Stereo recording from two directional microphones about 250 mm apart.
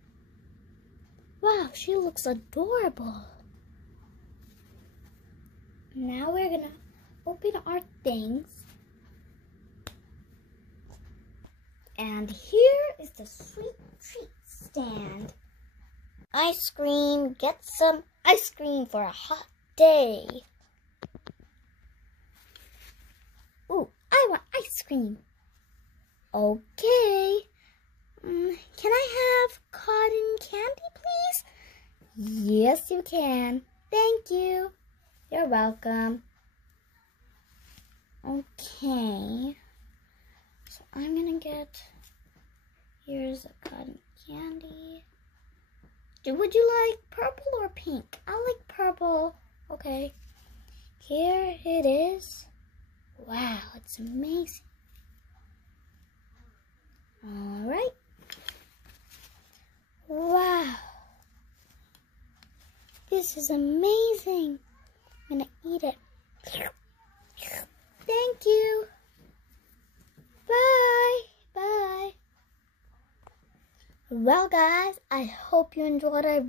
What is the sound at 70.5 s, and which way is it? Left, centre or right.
Child singing, left.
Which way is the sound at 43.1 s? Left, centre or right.
Left.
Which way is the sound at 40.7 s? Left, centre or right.
Left.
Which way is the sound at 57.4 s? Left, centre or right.
Left.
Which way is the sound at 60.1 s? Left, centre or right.
Left.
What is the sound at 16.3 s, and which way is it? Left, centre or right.
A child's voice, left.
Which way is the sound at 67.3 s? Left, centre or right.
Left.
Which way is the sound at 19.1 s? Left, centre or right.
Left.